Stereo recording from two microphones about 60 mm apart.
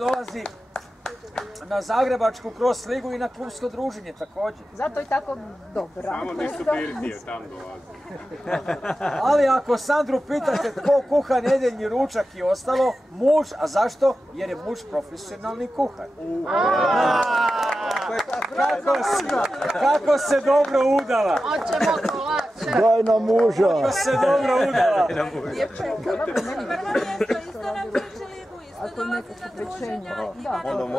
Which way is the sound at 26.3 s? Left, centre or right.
Centre.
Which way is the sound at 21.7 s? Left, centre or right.
Centre.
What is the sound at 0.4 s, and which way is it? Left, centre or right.
Clapping, centre.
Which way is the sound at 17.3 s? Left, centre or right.
Centre.